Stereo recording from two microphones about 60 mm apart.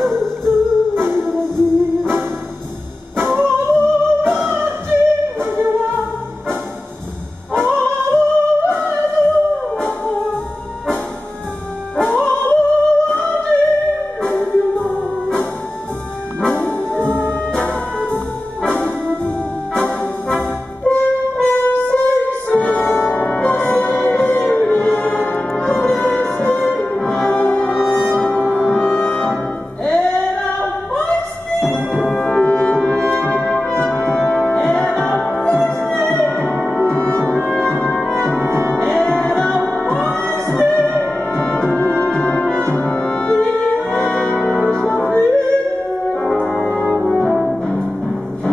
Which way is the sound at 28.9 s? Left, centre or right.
Left.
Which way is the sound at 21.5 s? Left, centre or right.
Left.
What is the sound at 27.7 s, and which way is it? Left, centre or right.
Music, centre.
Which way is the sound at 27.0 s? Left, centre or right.
Centre.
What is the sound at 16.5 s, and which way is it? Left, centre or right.
Music, left.